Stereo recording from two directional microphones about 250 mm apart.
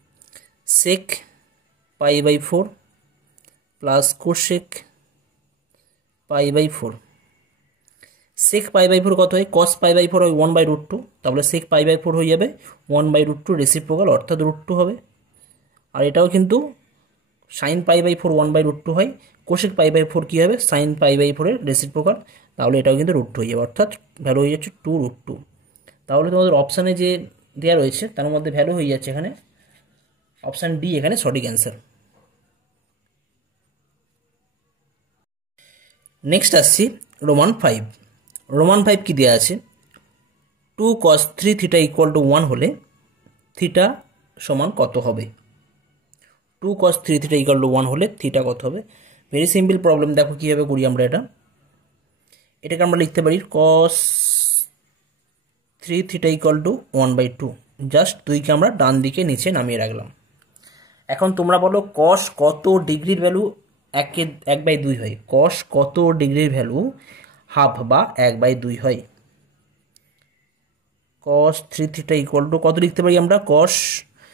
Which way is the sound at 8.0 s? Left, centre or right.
Right.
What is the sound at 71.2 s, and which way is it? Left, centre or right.
Speech, right.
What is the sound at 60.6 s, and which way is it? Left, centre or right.
Speech, centre.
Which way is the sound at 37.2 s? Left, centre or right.
Right.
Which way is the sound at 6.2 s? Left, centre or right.
Right.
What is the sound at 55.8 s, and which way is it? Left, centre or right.
Speech, right.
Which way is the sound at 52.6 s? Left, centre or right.
Right.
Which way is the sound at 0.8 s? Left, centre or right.
Right.